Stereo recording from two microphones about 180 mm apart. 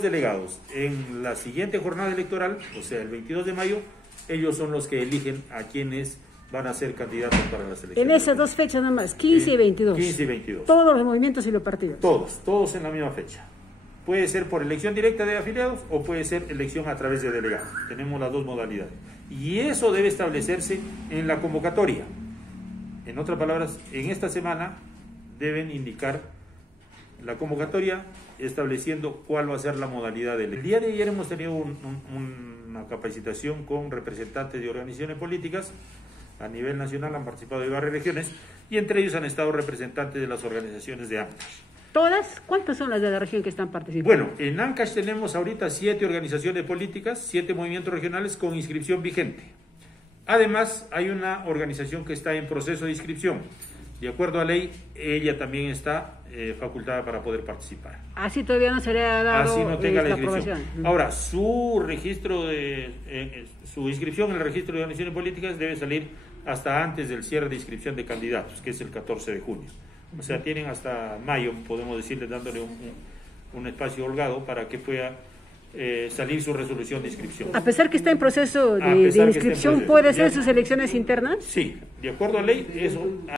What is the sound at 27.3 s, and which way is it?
A man's voice, 5° left (ahead or behind).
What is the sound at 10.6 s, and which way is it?
A woman's voice, 35° left (ahead or behind).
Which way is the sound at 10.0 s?
10° left (ahead or behind).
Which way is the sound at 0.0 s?
Centre (ahead or behind).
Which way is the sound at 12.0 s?
Centre (ahead or behind).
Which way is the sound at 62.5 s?
5° left (ahead or behind).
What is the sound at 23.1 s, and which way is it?
A man's voice, 5° left (ahead or behind).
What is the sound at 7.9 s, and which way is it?
A woman's voice, 25° left (ahead or behind).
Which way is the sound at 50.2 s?
Centre (ahead or behind).